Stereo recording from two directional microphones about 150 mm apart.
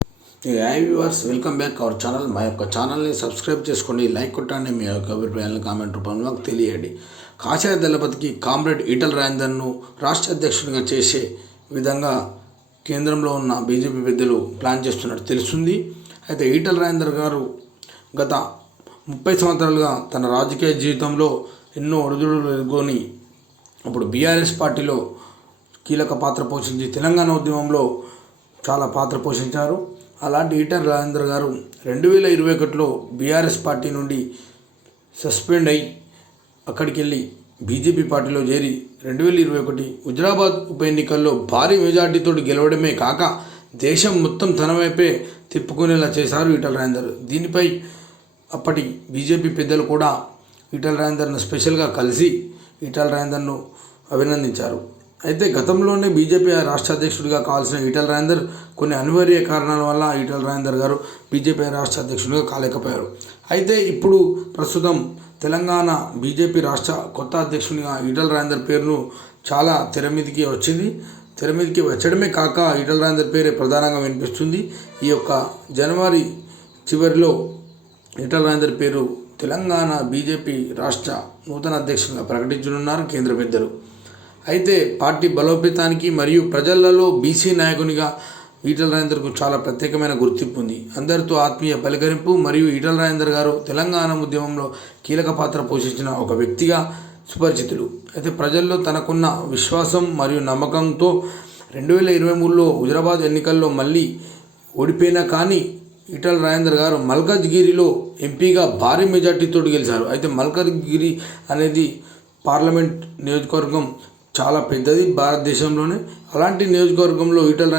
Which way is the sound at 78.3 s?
15° right (ahead or behind).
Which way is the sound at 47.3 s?
10° right (ahead or behind).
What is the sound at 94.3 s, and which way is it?
A man's voice, 5° right (ahead or behind).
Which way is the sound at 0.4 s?
15° right (ahead or behind).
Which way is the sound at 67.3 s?
5° right (ahead or behind).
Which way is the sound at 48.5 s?
10° right (ahead or behind).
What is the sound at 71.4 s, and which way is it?
A man's voice, 20° right (ahead or behind).